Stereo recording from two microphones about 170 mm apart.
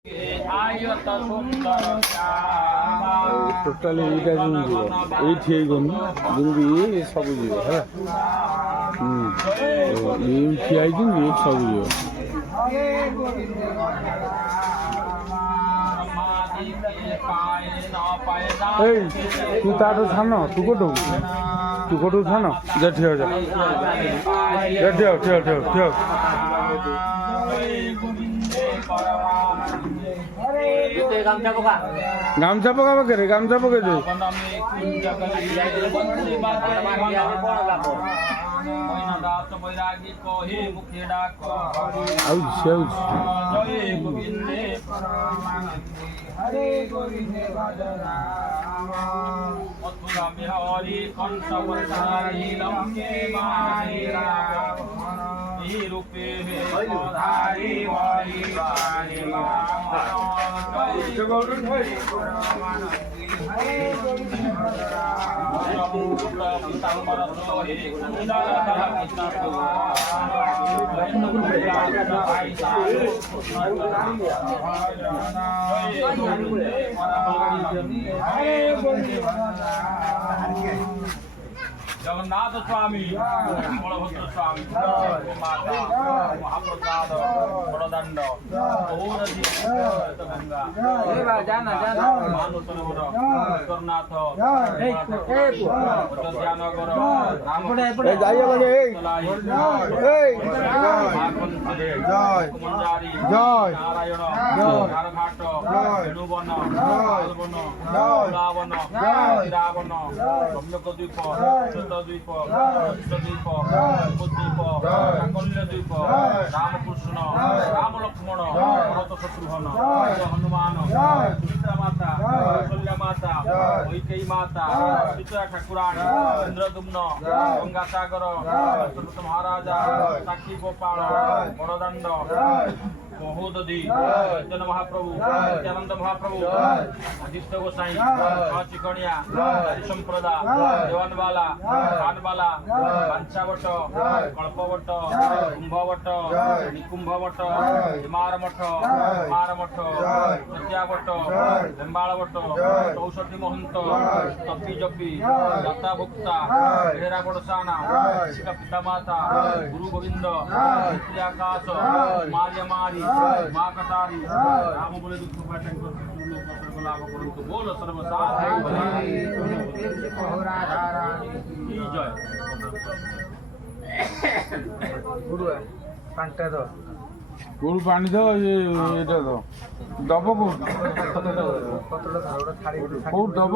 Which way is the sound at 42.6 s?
25° left (ahead or behind).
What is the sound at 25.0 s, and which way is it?
A man's voice, 15° left (ahead or behind).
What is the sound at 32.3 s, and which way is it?
Speech, 25° left (ahead or behind).